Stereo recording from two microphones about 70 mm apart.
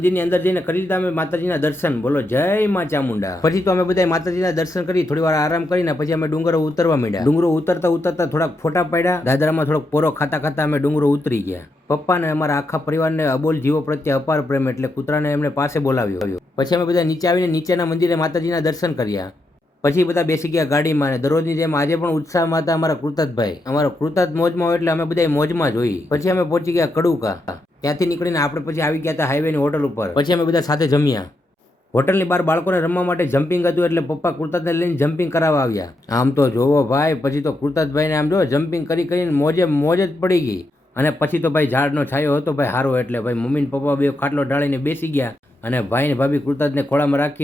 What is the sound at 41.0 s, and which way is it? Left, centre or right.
A man's voice, left.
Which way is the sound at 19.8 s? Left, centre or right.
Left.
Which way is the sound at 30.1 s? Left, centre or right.
Left.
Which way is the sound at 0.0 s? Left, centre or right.
Left.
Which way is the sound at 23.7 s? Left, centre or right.
Left.